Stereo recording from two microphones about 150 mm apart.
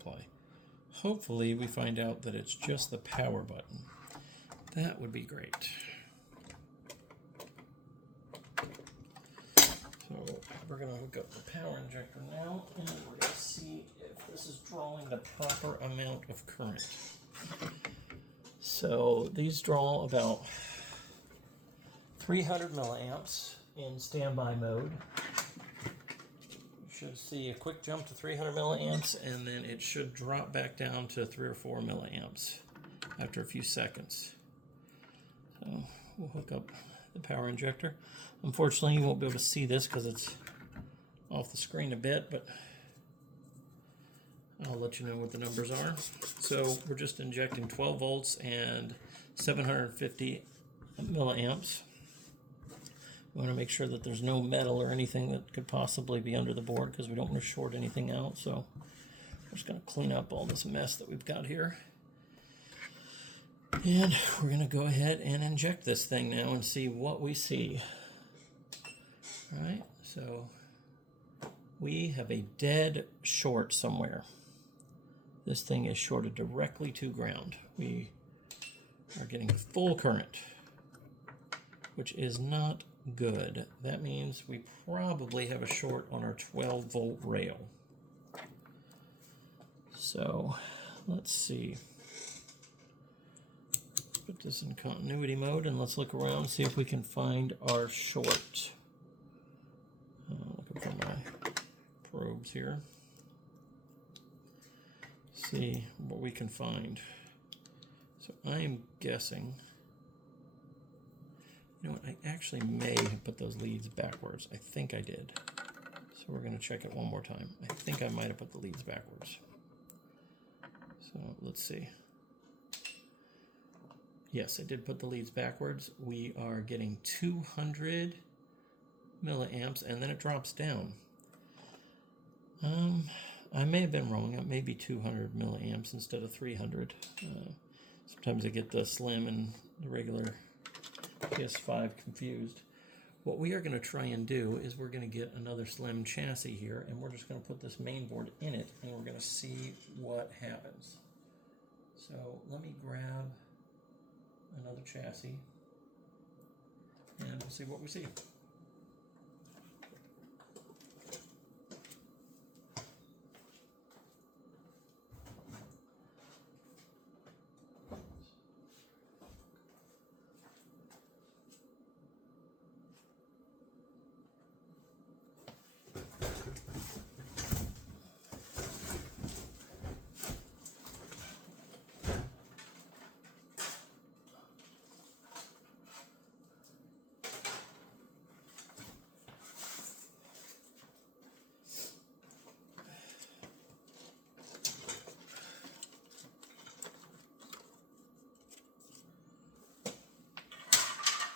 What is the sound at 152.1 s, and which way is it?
Speech, 90° right.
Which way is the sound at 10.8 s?
85° right.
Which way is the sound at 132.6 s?
60° right (ahead or behind).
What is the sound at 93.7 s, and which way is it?
Typing, 10° right (ahead or behind).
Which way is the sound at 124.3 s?
75° right (ahead or behind).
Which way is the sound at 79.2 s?
65° right (ahead or behind).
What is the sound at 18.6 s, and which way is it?
Speech, 40° right (ahead or behind).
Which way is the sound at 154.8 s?
90° right.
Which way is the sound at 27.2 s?
40° right (ahead or behind).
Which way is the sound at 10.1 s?
75° right (ahead or behind).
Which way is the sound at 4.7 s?
90° right.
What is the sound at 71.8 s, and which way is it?
Speech, 65° right (ahead or behind).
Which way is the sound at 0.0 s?
60° right (ahead or behind).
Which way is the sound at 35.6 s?
70° right (ahead or behind).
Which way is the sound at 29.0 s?
75° right (ahead or behind).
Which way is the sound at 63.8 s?
55° right (ahead or behind).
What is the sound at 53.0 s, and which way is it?
Speech, 60° right (ahead or behind).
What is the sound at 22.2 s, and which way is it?
Music, 30° right (ahead or behind).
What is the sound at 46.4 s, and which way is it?
Speech, 85° right.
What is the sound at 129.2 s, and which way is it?
Speech, 85° right.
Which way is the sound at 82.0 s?
60° right (ahead or behind).